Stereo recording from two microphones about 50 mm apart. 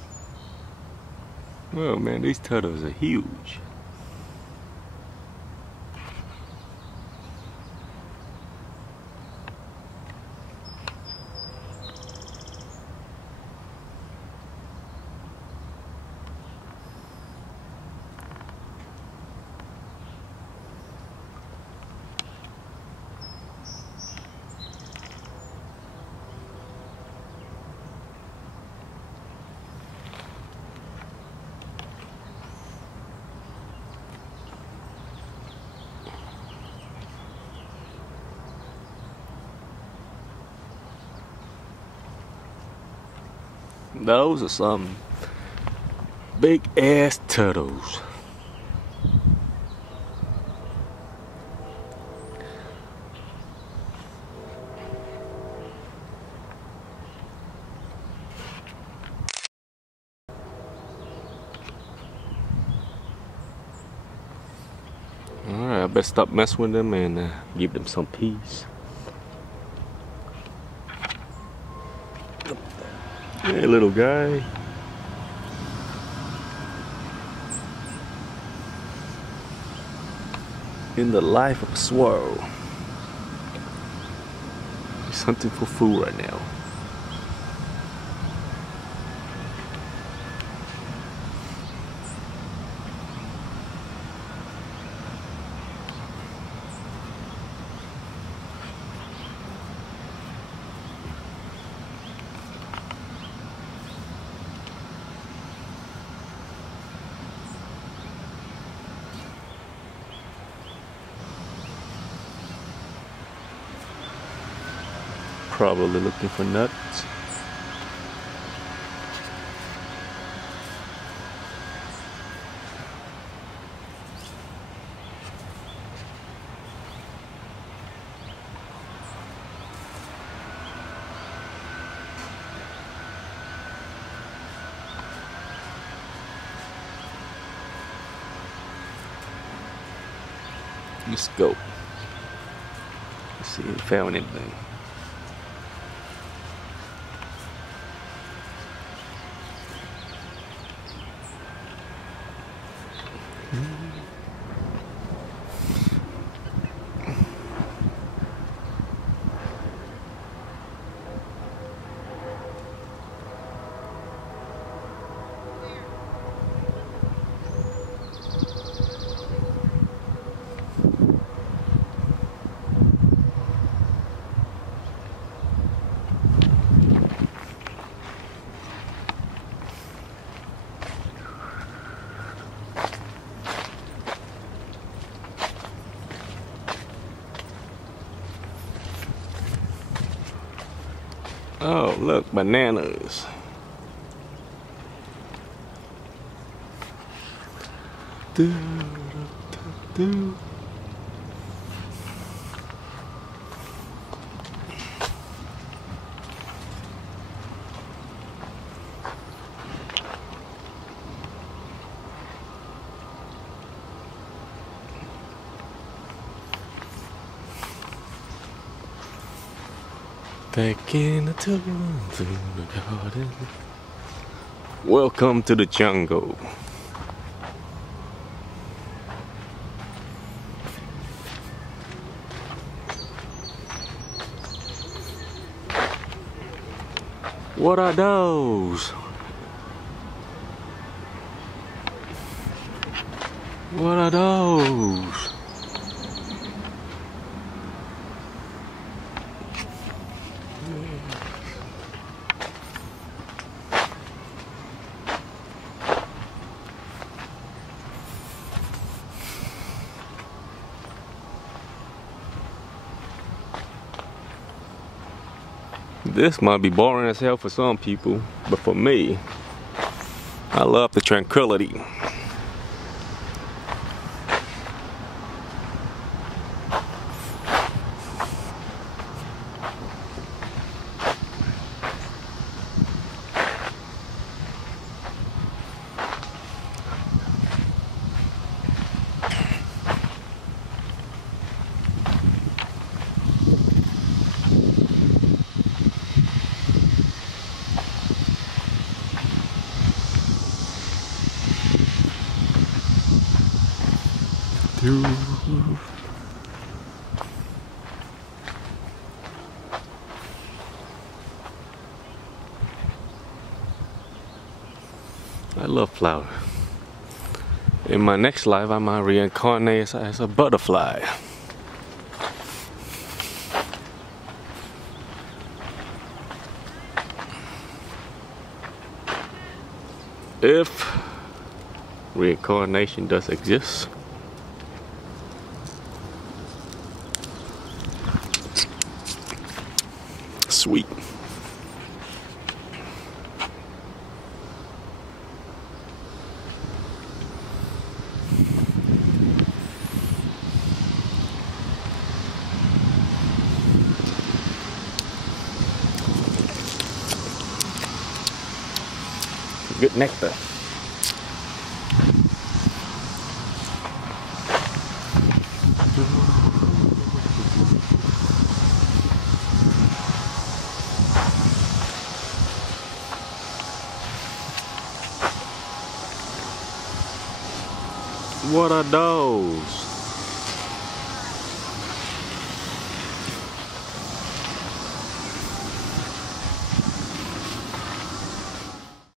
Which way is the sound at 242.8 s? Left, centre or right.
Right.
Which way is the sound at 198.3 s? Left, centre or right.
Centre.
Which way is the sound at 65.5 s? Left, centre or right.
Centre.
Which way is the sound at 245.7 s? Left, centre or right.
Centre.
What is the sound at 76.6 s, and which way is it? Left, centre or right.
Vehicle, centre.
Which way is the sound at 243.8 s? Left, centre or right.
Centre.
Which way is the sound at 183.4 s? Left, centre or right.
Centre.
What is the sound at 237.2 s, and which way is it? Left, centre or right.
Speech, centre.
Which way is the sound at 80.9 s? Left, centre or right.
Centre.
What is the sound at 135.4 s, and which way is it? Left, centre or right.
Emergency vehicle, centre.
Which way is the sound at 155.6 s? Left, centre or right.
Centre.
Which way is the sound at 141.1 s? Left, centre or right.
Centre.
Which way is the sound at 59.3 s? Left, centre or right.
Centre.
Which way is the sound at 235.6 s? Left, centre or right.
Centre.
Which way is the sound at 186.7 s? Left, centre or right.
Centre.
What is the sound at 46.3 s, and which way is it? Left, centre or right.
Speech, centre.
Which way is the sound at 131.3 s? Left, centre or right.
Centre.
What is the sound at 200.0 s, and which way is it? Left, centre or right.
Speech, centre.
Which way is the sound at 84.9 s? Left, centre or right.
Centre.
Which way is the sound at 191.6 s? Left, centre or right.
Centre.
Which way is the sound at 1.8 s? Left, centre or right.
Centre.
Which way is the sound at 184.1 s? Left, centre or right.
Centre.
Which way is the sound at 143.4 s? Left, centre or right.
Centre.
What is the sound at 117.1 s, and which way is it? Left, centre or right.
Vehicle, centre.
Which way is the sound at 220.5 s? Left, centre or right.
Centre.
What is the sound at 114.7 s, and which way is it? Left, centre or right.
Speech, centre.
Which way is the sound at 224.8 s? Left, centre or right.
Centre.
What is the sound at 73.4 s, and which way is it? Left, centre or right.
Speech, centre.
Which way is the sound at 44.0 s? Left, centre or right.
Centre.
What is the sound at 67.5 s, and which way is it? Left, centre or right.
Speech, centre.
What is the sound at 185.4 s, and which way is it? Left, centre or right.
Walk, centre.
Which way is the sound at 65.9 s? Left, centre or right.
Centre.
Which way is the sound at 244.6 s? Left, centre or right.
Centre.